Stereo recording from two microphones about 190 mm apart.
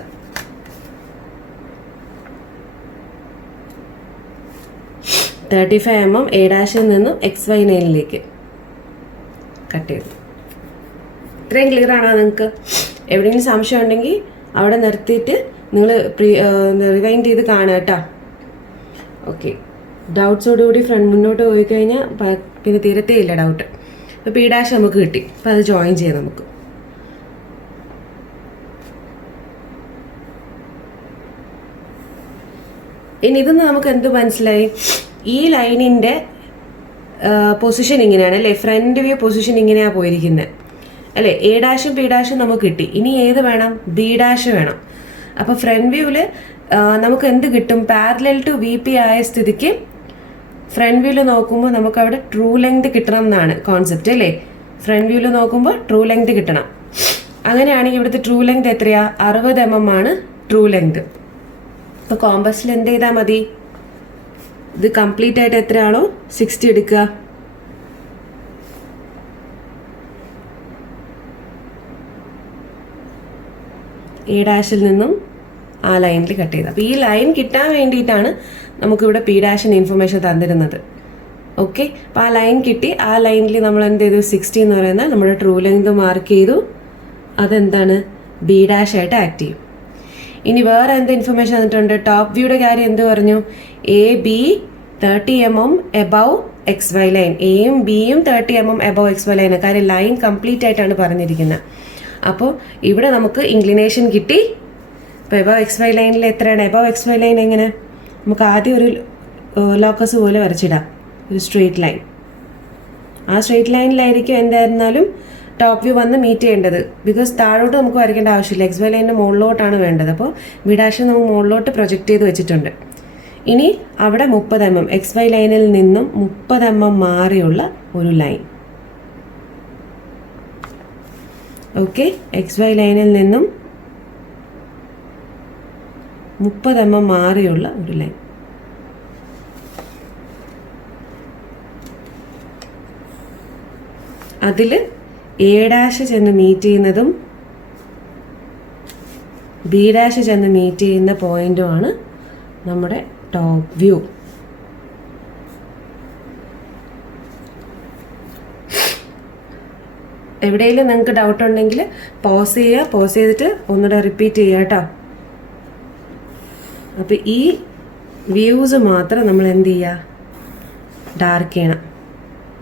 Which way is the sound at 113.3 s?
35° left (ahead or behind).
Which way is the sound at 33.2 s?
40° left (ahead or behind).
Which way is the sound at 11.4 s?
45° left (ahead or behind).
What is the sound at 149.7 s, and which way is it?
A woman's voice, 40° left (ahead or behind).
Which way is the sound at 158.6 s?
45° left (ahead or behind).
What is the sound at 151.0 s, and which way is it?
A woman's voice, 30° left (ahead or behind).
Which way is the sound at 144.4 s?
40° left (ahead or behind).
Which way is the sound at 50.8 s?
40° left (ahead or behind).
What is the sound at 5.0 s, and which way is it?
Speech, 30° left (ahead or behind).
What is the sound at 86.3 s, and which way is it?
A woman's voice, 30° left (ahead or behind).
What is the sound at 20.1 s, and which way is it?
Speech, 25° left (ahead or behind).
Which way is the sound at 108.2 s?
35° left (ahead or behind).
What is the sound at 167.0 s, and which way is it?
Speech, 35° left (ahead or behind).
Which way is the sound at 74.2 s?
30° left (ahead or behind).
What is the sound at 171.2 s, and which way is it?
Speech, 40° left (ahead or behind).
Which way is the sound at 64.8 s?
40° left (ahead or behind).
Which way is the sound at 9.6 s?
35° left (ahead or behind).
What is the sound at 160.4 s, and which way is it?
Speech, 45° left (ahead or behind).